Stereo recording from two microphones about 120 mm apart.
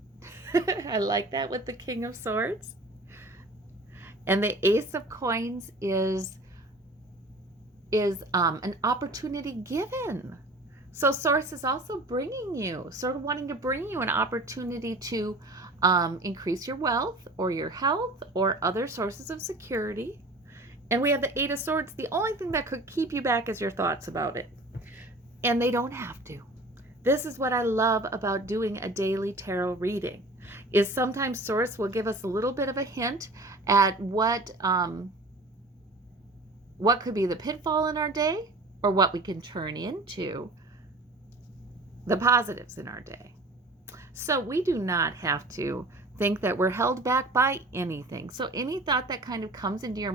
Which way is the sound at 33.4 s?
30° right (ahead or behind).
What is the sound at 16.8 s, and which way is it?
A woman's voice, 30° right (ahead or behind).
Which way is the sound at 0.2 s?
20° right (ahead or behind).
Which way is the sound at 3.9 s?
20° right (ahead or behind).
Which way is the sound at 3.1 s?
20° right (ahead or behind).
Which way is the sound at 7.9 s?
30° right (ahead or behind).